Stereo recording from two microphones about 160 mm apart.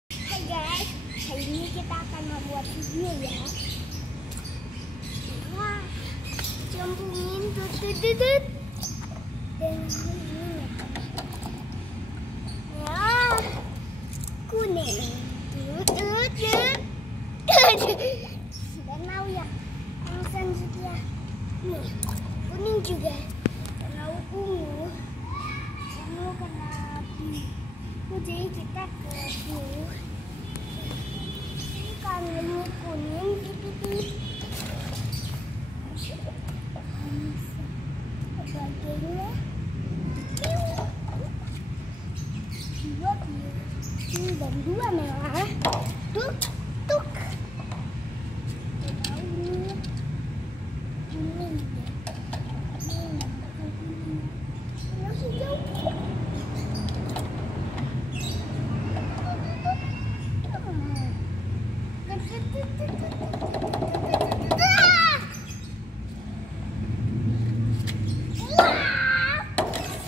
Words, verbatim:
Hai guys, hari ini kita akan membuat video ya. Wah, cembungin tutut-tutut. Dan ini ya, kuning tutut-tutut. Dan mau ya, yang selanjutnya nih, kuning juga. Warna ungu, ungu karena biru. Jadi kita ke biru. Ini kan ini kuning gitu. Bagiannya dua biru dan dua merah. Tuk tuk.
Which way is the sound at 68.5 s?
Centre (ahead or behind).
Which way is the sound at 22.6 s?
10° left (ahead or behind).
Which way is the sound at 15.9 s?
25° left (ahead or behind).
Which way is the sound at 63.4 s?
10° left (ahead or behind).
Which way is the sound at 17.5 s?
10° left (ahead or behind).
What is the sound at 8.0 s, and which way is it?
Speech, centre (ahead or behind).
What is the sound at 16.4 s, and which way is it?
Vehicle, 15° left (ahead or behind).